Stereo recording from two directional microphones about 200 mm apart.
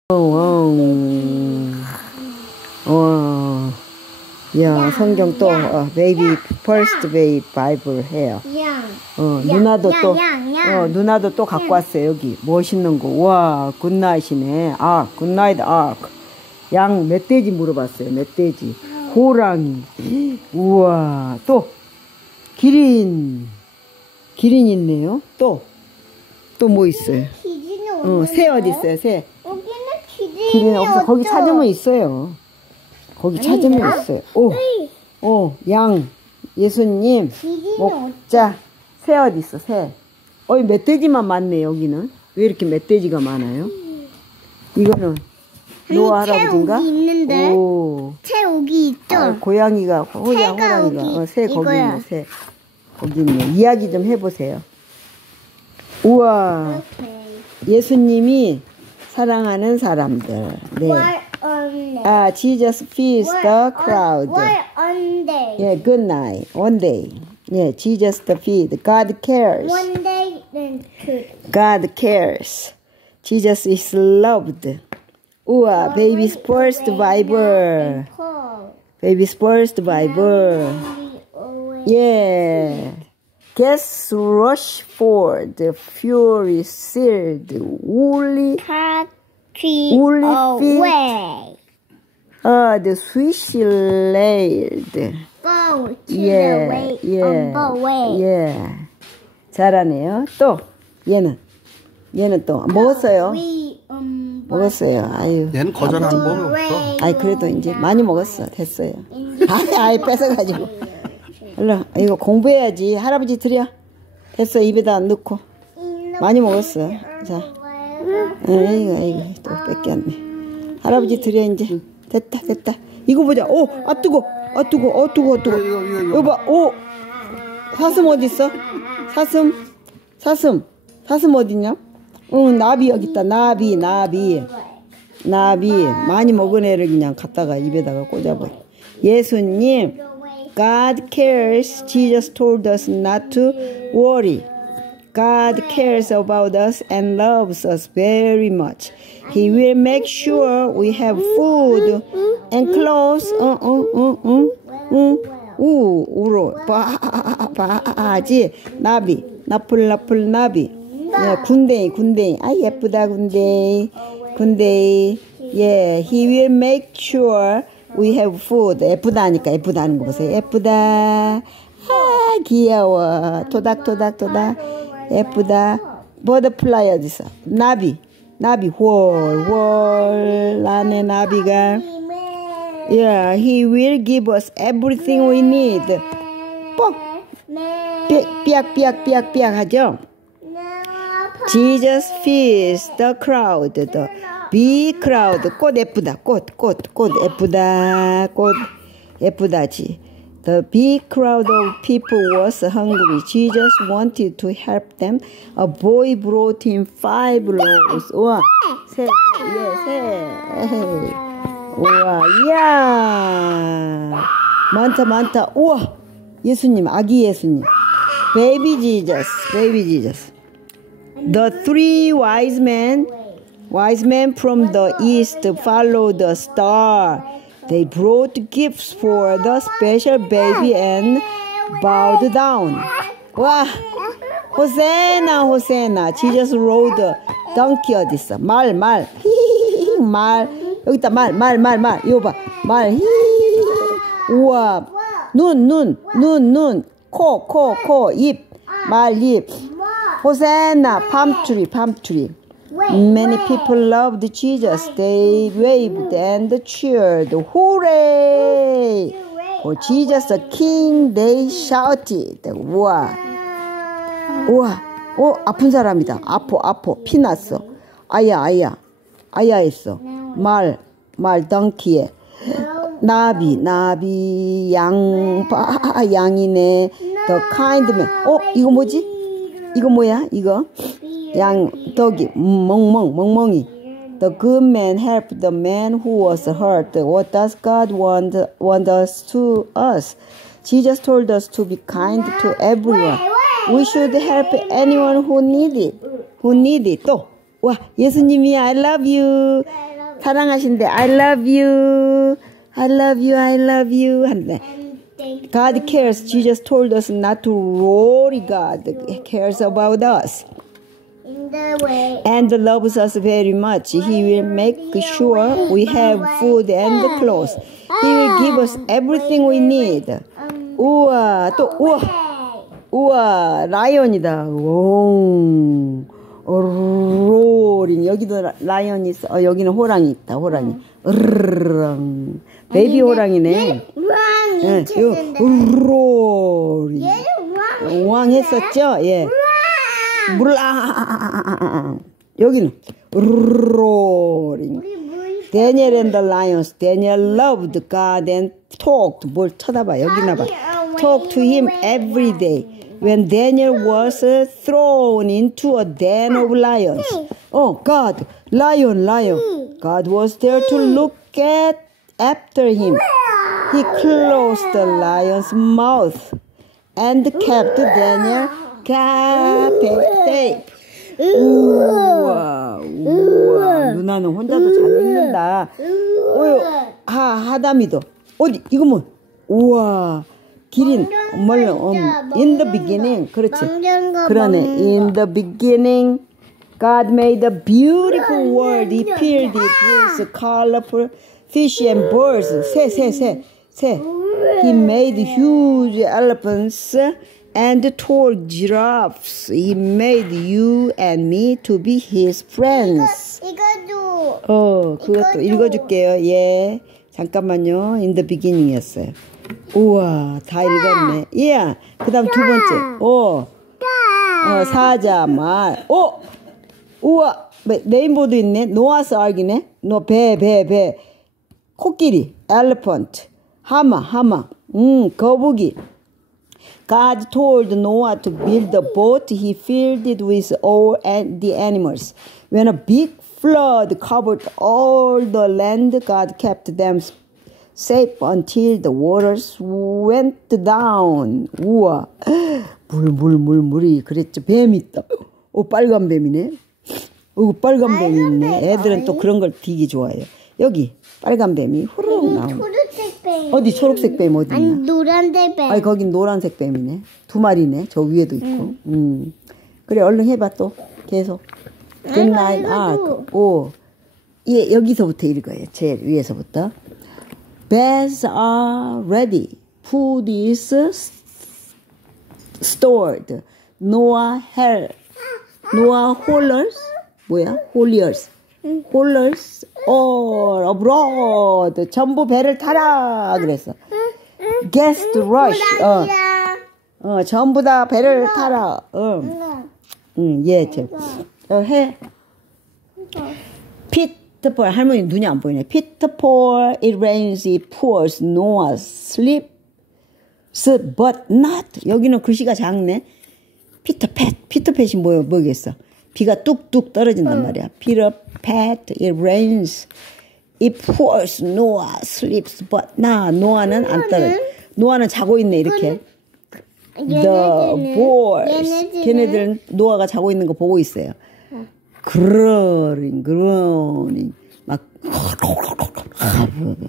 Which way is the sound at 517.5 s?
50° right (ahead or behind).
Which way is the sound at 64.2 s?
45° right (ahead or behind).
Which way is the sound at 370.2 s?
35° right (ahead or behind).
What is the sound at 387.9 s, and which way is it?
Speech, 35° right (ahead or behind).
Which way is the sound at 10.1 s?
55° right (ahead or behind).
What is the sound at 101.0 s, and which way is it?
Speech, 25° right (ahead or behind).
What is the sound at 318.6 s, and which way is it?
A child's voice, 35° right (ahead or behind).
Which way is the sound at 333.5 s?
55° right (ahead or behind).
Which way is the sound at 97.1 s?
5° right (ahead or behind).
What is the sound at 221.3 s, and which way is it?
A woman's voice, 45° right (ahead or behind).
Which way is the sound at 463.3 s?
20° right (ahead or behind).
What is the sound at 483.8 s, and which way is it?
Baby cry, 60° left (ahead or behind).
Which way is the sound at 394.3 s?
50° right (ahead or behind).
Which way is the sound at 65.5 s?
30° right (ahead or behind).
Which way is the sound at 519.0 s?
30° right (ahead or behind).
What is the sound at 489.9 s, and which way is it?
A child's voice, 30° right (ahead or behind).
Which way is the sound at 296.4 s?
35° right (ahead or behind).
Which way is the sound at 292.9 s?
40° right (ahead or behind).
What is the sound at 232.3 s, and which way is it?
Speech, 35° right (ahead or behind).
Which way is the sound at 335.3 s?
50° right (ahead or behind).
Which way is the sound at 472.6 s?
25° right (ahead or behind).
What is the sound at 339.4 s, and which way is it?
Baby cry, 50° right (ahead or behind).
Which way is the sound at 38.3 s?
15° left (ahead or behind).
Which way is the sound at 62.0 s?
25° right (ahead or behind).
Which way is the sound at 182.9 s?
35° right (ahead or behind).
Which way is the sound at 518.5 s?
55° right (ahead or behind).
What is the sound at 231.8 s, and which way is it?
Child singing, 30° right (ahead or behind).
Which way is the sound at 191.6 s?
35° right (ahead or behind).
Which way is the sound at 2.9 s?
5° right (ahead or behind).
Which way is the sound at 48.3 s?
45° right (ahead or behind).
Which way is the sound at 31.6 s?
25° left (ahead or behind).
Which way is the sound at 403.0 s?
45° right (ahead or behind).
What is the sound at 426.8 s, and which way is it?
A woman's voice, 30° right (ahead or behind).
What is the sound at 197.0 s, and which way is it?
Speech, 30° right (ahead or behind).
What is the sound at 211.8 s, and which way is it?
Speech, 35° right (ahead or behind).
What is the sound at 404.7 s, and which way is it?
Speech, 55° right (ahead or behind).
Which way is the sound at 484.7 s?
15° right (ahead or behind).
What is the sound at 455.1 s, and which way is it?
A child's voice, 55° right (ahead or behind).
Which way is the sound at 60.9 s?
45° right (ahead or behind).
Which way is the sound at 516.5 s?
50° right (ahead or behind).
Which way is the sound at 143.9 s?
40° right (ahead or behind).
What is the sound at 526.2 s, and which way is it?
Speech, 35° right (ahead or behind).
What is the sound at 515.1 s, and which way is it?
Speech, 35° right (ahead or behind).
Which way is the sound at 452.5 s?
45° right (ahead or behind).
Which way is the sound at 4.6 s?
20° right (ahead or behind).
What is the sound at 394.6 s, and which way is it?
Speech, 25° right (ahead or behind).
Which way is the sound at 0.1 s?
20° left (ahead or behind).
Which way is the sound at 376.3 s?
35° right (ahead or behind).